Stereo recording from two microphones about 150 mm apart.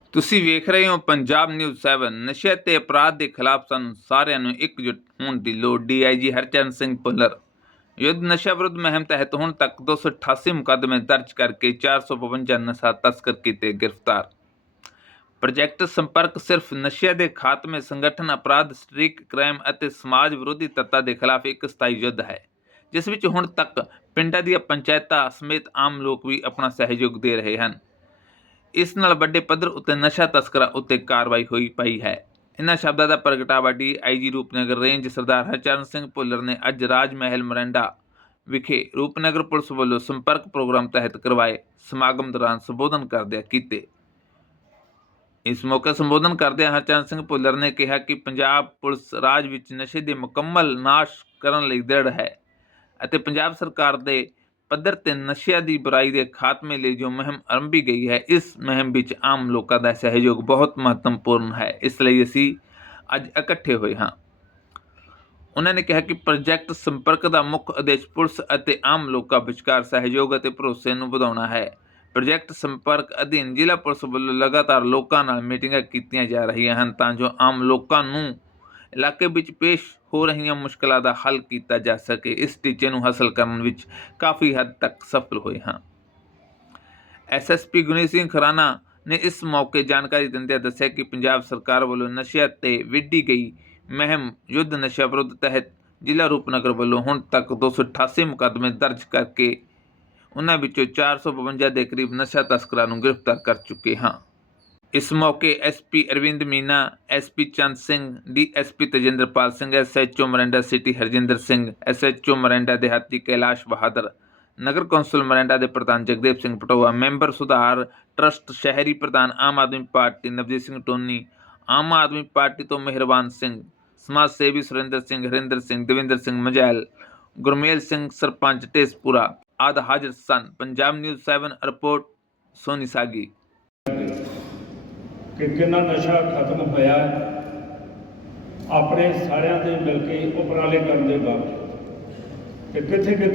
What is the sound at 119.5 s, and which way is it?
Speech, 15° left (ahead or behind).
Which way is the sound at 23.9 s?
10° left (ahead or behind).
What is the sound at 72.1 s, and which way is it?
A man's voice, 15° left (ahead or behind).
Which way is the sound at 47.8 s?
15° left (ahead or behind).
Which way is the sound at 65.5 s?
15° left (ahead or behind).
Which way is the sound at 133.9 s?
Centre (ahead or behind).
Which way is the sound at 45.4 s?
15° left (ahead or behind).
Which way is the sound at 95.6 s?
15° left (ahead or behind).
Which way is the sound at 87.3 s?
15° left (ahead or behind).